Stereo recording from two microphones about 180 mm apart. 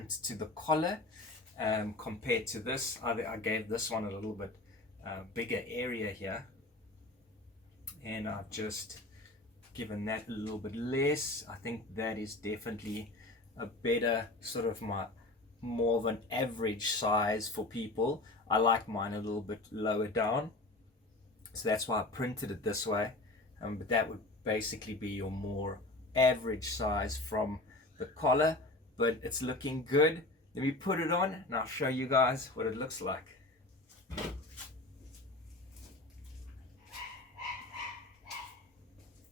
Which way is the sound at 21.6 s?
20° left (ahead or behind).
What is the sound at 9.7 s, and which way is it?
Speech, 15° left (ahead or behind).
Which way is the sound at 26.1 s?
25° left (ahead or behind).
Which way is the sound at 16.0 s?
25° left (ahead or behind).